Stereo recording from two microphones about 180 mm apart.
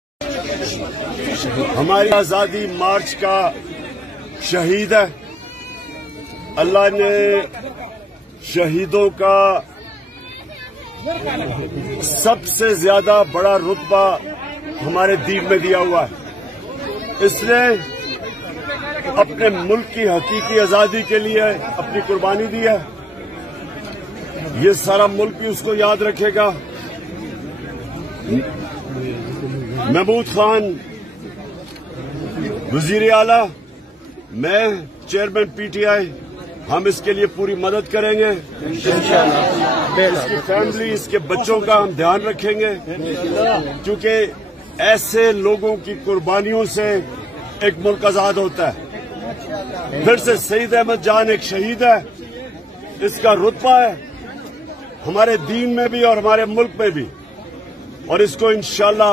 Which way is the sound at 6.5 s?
10° right (ahead or behind).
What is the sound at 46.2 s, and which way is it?
A man's voice, 10° left (ahead or behind).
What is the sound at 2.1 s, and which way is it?
A man's voice, 15° right (ahead or behind).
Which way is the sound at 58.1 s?
Centre (ahead or behind).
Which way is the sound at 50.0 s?
Centre (ahead or behind).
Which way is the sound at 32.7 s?
Centre (ahead or behind).